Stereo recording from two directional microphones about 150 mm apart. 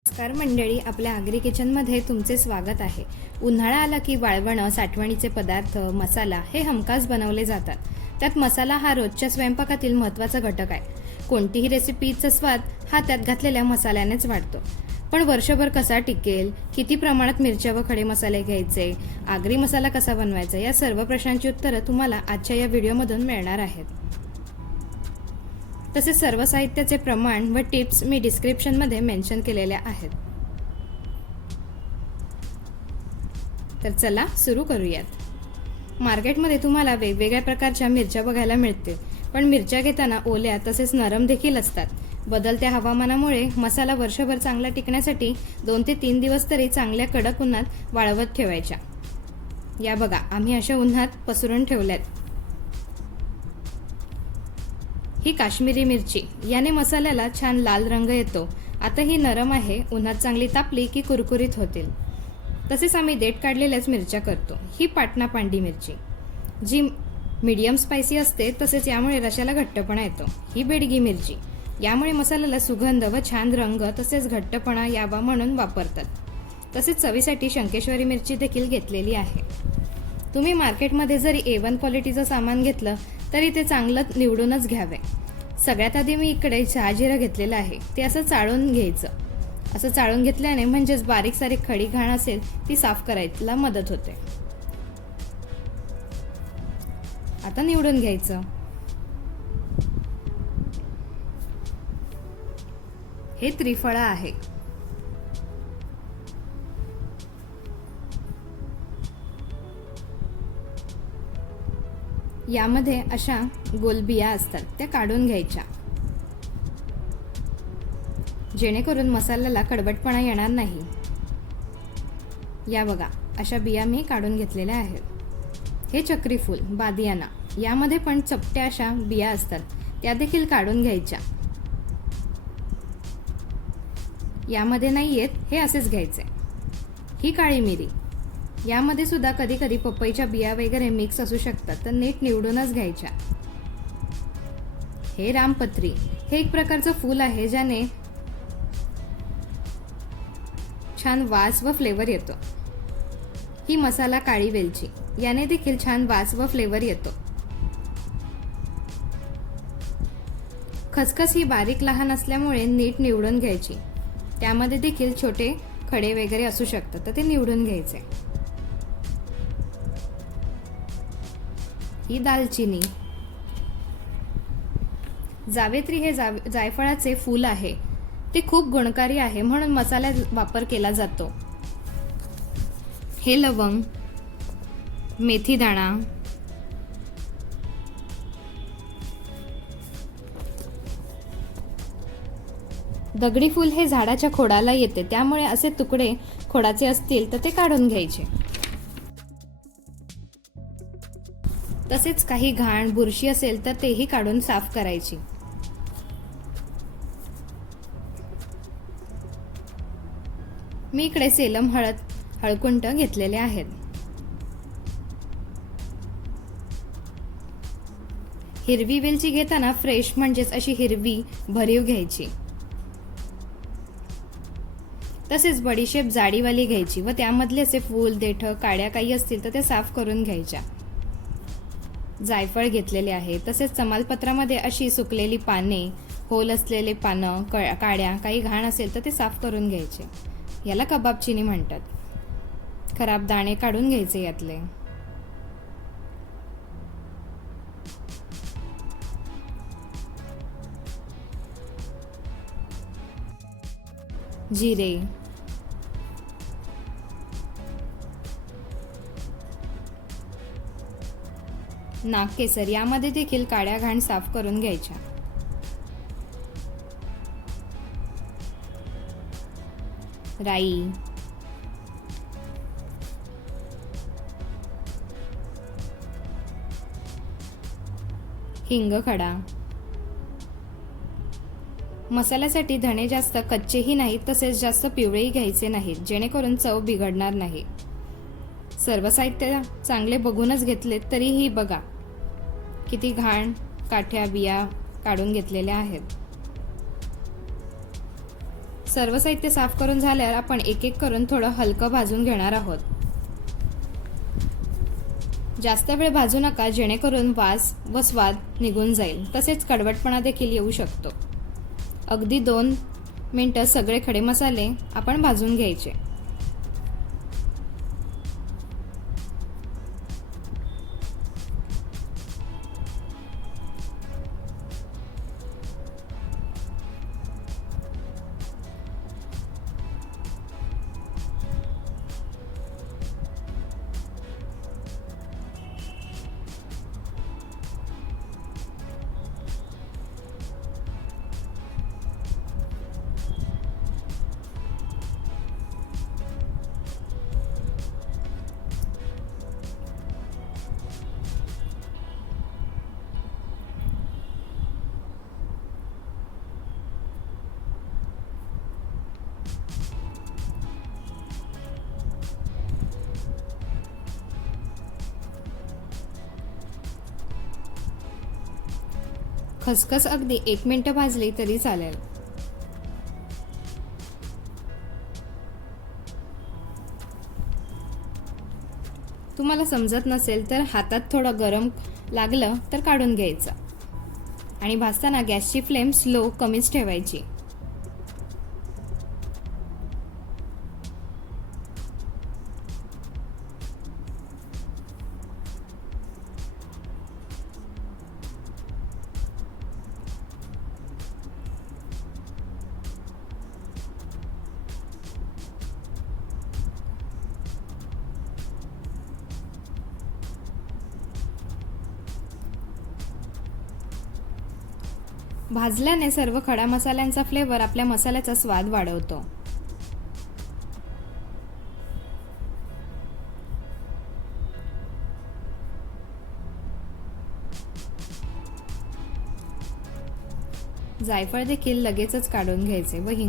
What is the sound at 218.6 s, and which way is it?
A woman's voice, 60° left (ahead or behind).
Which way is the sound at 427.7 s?
Centre (ahead or behind).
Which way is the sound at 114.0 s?
60° left (ahead or behind).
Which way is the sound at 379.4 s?
65° left (ahead or behind).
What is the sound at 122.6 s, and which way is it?
A woman's voice, 60° left (ahead or behind).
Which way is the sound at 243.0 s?
60° left (ahead or behind).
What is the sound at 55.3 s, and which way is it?
A woman's voice, 70° left (ahead or behind).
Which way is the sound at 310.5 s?
60° left (ahead or behind).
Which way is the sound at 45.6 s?
65° left (ahead or behind).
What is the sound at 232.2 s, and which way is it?
A woman's voice, 60° left (ahead or behind).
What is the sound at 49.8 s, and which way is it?
A woman's voice, 65° left (ahead or behind).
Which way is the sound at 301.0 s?
60° left (ahead or behind).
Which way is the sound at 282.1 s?
60° left (ahead or behind).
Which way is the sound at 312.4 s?
65° left (ahead or behind).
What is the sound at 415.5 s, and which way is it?
A woman's voice, 60° left (ahead or behind).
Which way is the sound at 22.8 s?
65° left (ahead or behind).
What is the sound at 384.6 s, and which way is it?
A woman's voice, 60° left (ahead or behind).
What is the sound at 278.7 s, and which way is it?
A woman's voice, 60° left (ahead or behind).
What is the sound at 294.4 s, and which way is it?
A woman's voice, 65° left (ahead or behind).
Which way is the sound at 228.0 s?
60° left (ahead or behind).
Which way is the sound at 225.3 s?
60° left (ahead or behind).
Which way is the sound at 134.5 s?
65° left (ahead or behind).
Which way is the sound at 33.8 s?
65° left (ahead or behind).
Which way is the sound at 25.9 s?
65° left (ahead or behind).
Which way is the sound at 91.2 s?
70° left (ahead or behind).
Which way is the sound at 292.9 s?
70° left (ahead or behind).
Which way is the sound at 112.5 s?
60° left (ahead or behind).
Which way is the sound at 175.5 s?
60° left (ahead or behind).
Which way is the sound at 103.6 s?
60° left (ahead or behind).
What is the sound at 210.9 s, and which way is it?
A woman's voice, 60° left (ahead or behind).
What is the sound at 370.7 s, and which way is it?
A woman's voice, 70° left (ahead or behind).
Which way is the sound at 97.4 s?
65° left (ahead or behind).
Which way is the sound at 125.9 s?
60° left (ahead or behind).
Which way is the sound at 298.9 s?
70° left (ahead or behind).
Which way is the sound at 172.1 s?
70° left (ahead or behind).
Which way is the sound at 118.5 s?
60° left (ahead or behind).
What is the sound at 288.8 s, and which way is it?
A woman's voice, 60° left (ahead or behind).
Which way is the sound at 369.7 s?
65° left (ahead or behind).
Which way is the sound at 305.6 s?
60° left (ahead or behind).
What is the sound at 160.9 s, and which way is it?
A woman's voice, 65° left (ahead or behind).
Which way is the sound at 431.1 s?
60° left (ahead or behind).